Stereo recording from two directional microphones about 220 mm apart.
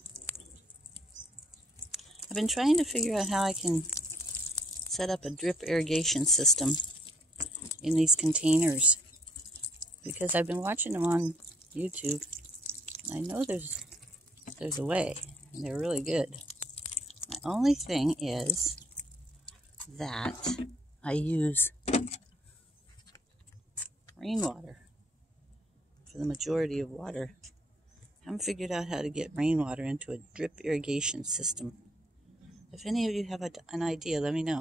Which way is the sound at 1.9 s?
Centre (ahead or behind).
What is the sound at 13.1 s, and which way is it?
Speech, 10° right (ahead or behind).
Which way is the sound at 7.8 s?
Centre (ahead or behind).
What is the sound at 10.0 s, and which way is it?
Speech, 10° right (ahead or behind).